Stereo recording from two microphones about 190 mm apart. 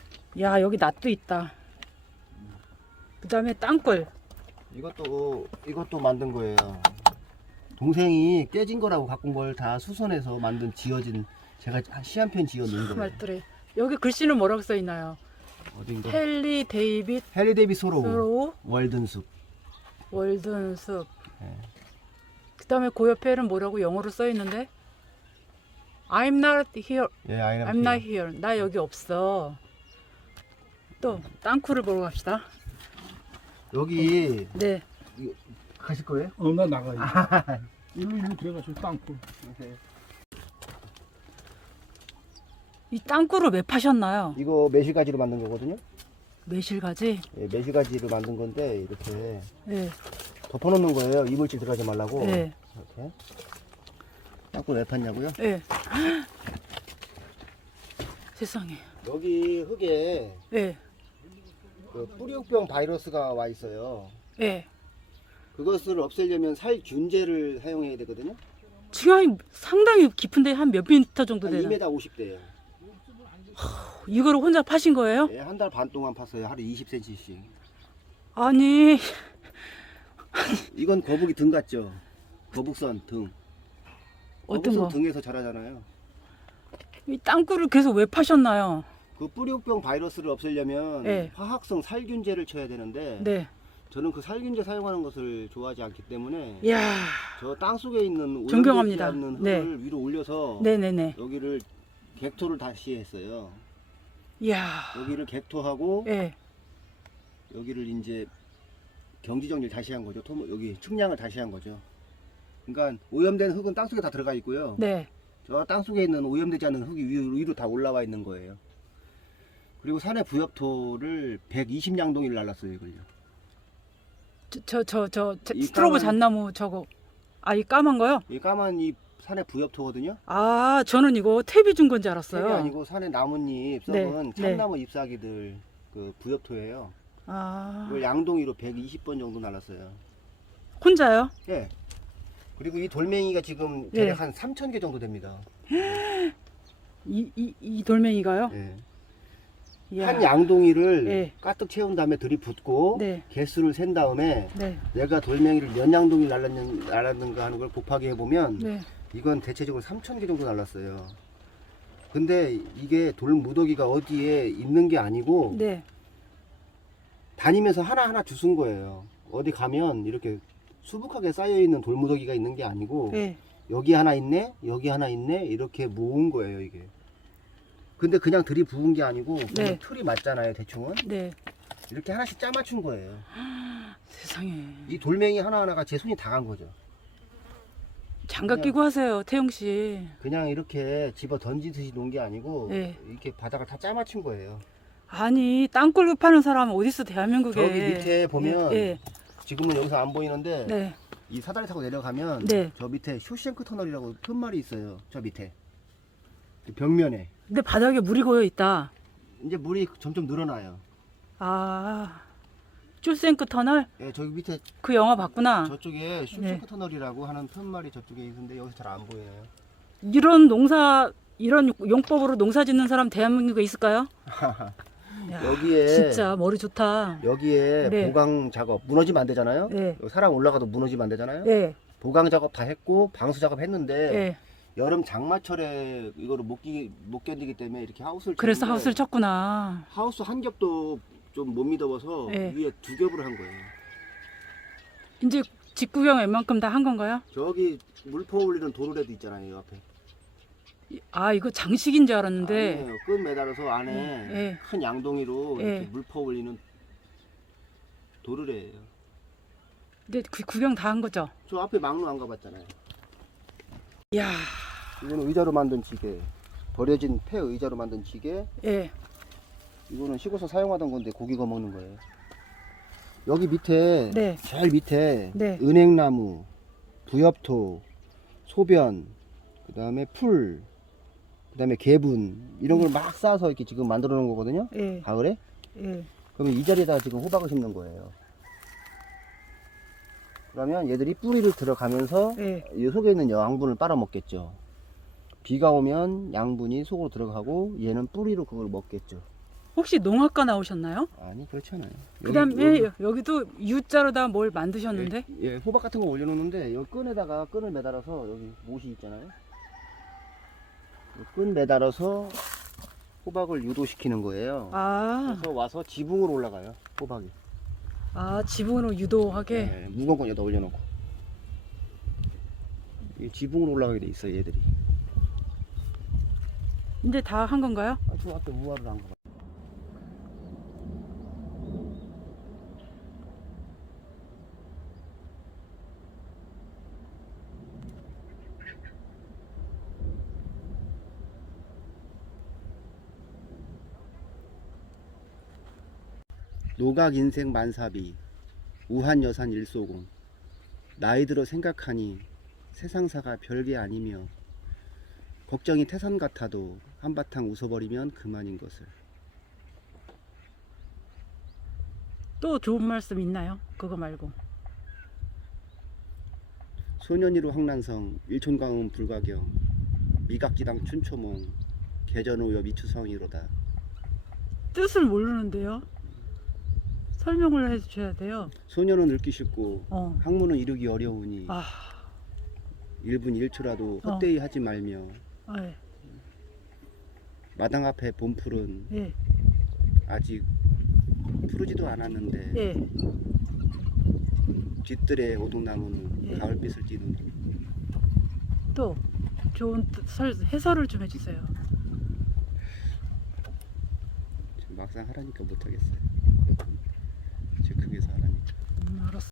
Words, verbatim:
야, 여기 낫도 있다. 그 다음에 땅굴. 이것도 이것도 만든 거예요. 동생이 깨진 거라고 갖고 온 걸 다 수선해서 만든 지어진, 제가 시 한 편 지어 놓은 거예요. 말들에 여기 글씨는 뭐라고 써 있나요? 어딘가? 헨리 데이빗 헨리 데이빗 소로우, 소로우? 월든숲. 월든숲. 네. 그 다음에 그 옆에는 뭐라고 영어로 써 있는데? I'm not here. 예, I'm, I'm not here. here. 나 여기 없어. 또 땅굴을 보러 갑시다. 여기 네. 가실 거예요? 어, 나 나가요. 일로 일로 들어가서 땅굴. 오케이. 이 땅굴을 왜 파셨나요? 이거 매실가지로 만든 거거든요. 매실가지? 예, 매실가지로 만든 건데 이렇게 네. 덮어놓는 거예요. 이물질 들어가지 말라고. 네. 이렇게. 땅굴 왜 팠냐고요? 네. 세상에. 여기 흙에 네. 그 뿌리옥병 바이러스가 와 있어요. 네. 그것을 없애려면 살균제를 사용해야 되거든요. 지금 상당히 깊은데 한 몇 미터 정도 되나요? 이 미터 오십 대예요. 이거를 혼자 파신 거예요? 네, 한 달 반 동안 팠어요. 하루 이십 센티미터씩. 아니, 이건 거북이 등 같죠? 거북선 등. 어떤 거? 등에서 자라잖아요. 이 땅굴을 계속 왜 파셨나요? 그 뿌리옥병 바이러스를 없애려면 네. 화학성 살균제를 쳐야 되는데 네. 저는 그 살균제 사용하는 것을 좋아하지 않기 때문에 이야. 저 땅속에 있는 존경합니다. 않는 흙을 네. 위로 올려서 네네네. 여기를 객토를 다시 했어요. 이야. 여기를 객토하고 네. 여기를 이제 경지정리를 다시 한 거죠. 토, 여기 측량을 다시 한 거죠. 그러니까 오염된 흙은 땅속에 다 들어가 있고요. 네. 저 땅속에 있는 오염되지 않은 흙이 위로, 위로 다 올라와 있는 거예요. 그리고 산의 부엽토를 백이십 양동이를 날랐어요, 이걸요. 저, 저, 저, 저 스트로브 잣나무 저거. 아, 이 까만 거요? 이 까만 이 산의 부엽토거든요. 아, 저는 이거 탭이 준 건지 알았어요. 탭이 아니고 산의 나뭇잎 썩은 네, 참나무 네. 잎사귀들 그 부엽토예요. 아. 그걸 양동이로 백이십 번 정도 날랐어요. 혼자요? 네. 그리고 이 돌멩이가 지금 대략 네. 한 삼천 개 정도 됩니다. 이, 이, 이 돌멩이가요? 네. 이야. 한 양동이를 네. 가득 채운 다음에 들이붓고 네. 개수를 센 다음에 네. 내가 돌멩이를 몇 양동이 날랐는, 날랐는가 하는 걸 곱하기 해보면 네. 이건 대체적으로 삼천 개 정도 날랐어요. 근데 이게 돌무더기가 어디에 있는 게 아니고 네. 다니면서 하나하나 주순 거예요. 어디 가면 이렇게 수북하게 쌓여있는 돌무더기가 있는 게 아니고 네. 여기 하나 있네 여기 하나 있네 이렇게 모은 거예요 이게. 근데 그냥 들이부은 게 아니고 네. 틀이 맞잖아요 대충은. 네. 이렇게 하나씩 짜맞춘 거예요. 세상에. 이 돌멩이 하나하나가 제 손이 다 간 거죠. 장갑 그냥, 끼고 하세요 태용씨. 그냥 이렇게 집어 던지듯이 놓은 게 아니고 네. 이렇게 바닥을 다 짜맞춘 거예요. 아니 땅굴 파는 사람은 어딨어 대한민국에. 저기 밑에 보면 네. 네. 지금은 여기서 안 보이는데 네. 이 사다리 타고 내려가면 네. 저 밑에 쇼생크 터널이라고 큰 말이 있어요. 저 밑에. 벽면에. 근데 바닥에 물이 고여 있다. 이제 물이 점점 늘어나요. 아, 쫄생크 터널? 네, 저기 밑에 그 영화 봤구나. 저쪽에 쫄생크 네. 터널이라고 하는 편말이 저쪽에 있는데 여기서 잘 안 보여요. 이런 농사, 이런 용법으로 농사 짓는 사람 대한민국에 있을까요? 야, 여기에 진짜 머리 좋다. 여기에 네. 보강 작업 무너지면 안 되잖아요. 네. 사람 올라가도 무너지면 안 되잖아요. 네. 보강 작업 다 했고 방수 작업 했는데 네. 여름 장마철에 이거를 못, 끼, 못 견디기 때문에 이렇게 하우스를 그래서 하우스를 쳤구나. 하우스 한 겹도 좀 못 믿어서 네. 위에 두 겹을 한 거예요. 이제 집 구경 웬만큼 다 한 건가요? 저기 물포 올리는 도로라도 있잖아요, 이 앞에. 아, 이거 장식인 줄 알았는데. 아니에요. 끈 매달아서 안에 네. 큰 양동이로 네. 이렇게 물퍼 올리는 도르래예요. 근데 그 구경 다 한 거죠? 저 앞에 막루 안 가봤잖아요. 이야. 이거는 의자로 만든 지게. 버려진 폐 의자로 만든 지게. 예. 이거는 시골에서 사용하던 건데 고기 구워 먹는 거예요. 여기 밑에 네. 제일 밑에 네. 은행나무, 부엽토, 소변, 그 다음에 풀, 그 다음에 개분 이런 걸 막 쌓아서 이렇게 지금 만들어 놓은 거거든요. 예. 가을에. 예. 그러면 이 자리에다가 지금 호박을 심는 거예요. 그러면 얘들이 뿌리를 들어가면서 예. 이 속에 있는 양분을 빨아먹겠죠. 비가 오면 양분이 속으로 들어가고 얘는 뿌리로 그걸 먹겠죠. 혹시 농학과 나오셨나요? 아니, 그렇지 않아요. 그 다음에 여기, 여기도 U자로 다 뭘 만드셨는데? 예, 예, 호박 같은 거 올려놓는데 여기 끈에다가 끈을 매달아서 여기 못이 있잖아요. 끈 매달아서 호박을 유도시키는 거예요. 아. 그래서 와서 지붕으로 올라가요, 호박이. 아, 지붕으로 유도하게? 네, 무거운 건 여기다 올려놓고. 지붕으로 올라가게 돼 있어요, 얘들이. 이제 다 한 건가요? 아, 저 앞에 우화를 한 거. 노각인생 만사비 우한여산 일소공 나이 들어 생각하니 세상사가 별게 아니며 걱정이 태산 같아도 한바탕 웃어버리면 그만인 것을. 또 좋은 말씀 있나요? 그거 말고. 소년이로 황난성 일촌강은 불가경 미각지당 춘초몽 개전오여 미추성이로다. 뜻을 모르는데요? 설명을 해주셔야 돼요. 소년은 늙기 쉽고 어. 학문은 이루기 어려우니 아. 일 분 일 초라도 헛되이 어. 하지 말며 아, 예. 마당 앞에 봄풀은 예. 아직 푸르지도 않았는데 예. 뒷뜰에 오동나무는 예. 가을빛을 띠는. 또 좋은 설, 해설을 좀 해주세요. 막상 하라니까 못하겠어요. 제 크게서 하라니까. 음, 알았어.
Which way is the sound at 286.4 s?
30° right (ahead or behind).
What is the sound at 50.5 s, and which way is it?
Speech, 35° left (ahead or behind).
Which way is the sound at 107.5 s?
40° left (ahead or behind).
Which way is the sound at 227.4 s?
70° left (ahead or behind).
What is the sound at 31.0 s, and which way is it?
Speech, centre (ahead or behind).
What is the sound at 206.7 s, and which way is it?
Speech, 5° left (ahead or behind).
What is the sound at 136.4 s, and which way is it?
Speech, 45° left (ahead or behind).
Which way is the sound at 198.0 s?
50° left (ahead or behind).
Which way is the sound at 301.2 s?
40° right (ahead or behind).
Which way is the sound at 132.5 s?
50° left (ahead or behind).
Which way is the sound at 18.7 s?
60° right (ahead or behind).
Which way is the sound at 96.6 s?
Centre (ahead or behind).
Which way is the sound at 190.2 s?
55° left (ahead or behind).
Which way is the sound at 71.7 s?
40° left (ahead or behind).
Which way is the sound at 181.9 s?
70° left (ahead or behind).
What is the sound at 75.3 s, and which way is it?
Speech, 45° left (ahead or behind).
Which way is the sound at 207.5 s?
10° right (ahead or behind).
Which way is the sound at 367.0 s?
65° left (ahead or behind).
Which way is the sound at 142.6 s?
45° left (ahead or behind).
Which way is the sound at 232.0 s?
70° left (ahead or behind).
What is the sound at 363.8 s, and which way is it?
Speech, 5° left (ahead or behind).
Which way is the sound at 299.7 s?
5° left (ahead or behind).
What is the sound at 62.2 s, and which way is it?
Speech, 25° left (ahead or behind).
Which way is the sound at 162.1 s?
70° left (ahead or behind).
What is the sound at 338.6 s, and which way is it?
Duck, 45° right (ahead or behind).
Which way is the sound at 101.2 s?
25° left (ahead or behind).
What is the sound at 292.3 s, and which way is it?
Speech, 5° left (ahead or behind).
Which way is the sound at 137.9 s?
45° left (ahead or behind).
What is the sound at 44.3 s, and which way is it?
Speech, 45° left (ahead or behind).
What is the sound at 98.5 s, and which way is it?
Speech, centre (ahead or behind).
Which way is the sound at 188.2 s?
Centre (ahead or behind).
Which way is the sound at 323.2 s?
55° right (ahead or behind).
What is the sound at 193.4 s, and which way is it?
Speech, 55° left (ahead or behind).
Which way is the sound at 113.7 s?
50° left (ahead or behind).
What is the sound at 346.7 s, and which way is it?
Speech, 65° left (ahead or behind).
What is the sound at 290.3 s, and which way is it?
Speech, 15° right (ahead or behind).